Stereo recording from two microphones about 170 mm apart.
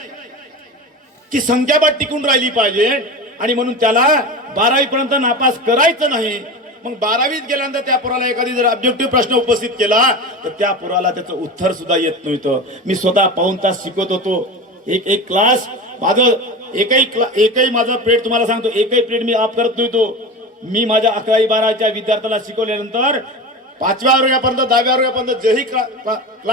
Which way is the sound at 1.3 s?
55° right (ahead or behind).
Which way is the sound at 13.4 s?
50° right (ahead or behind).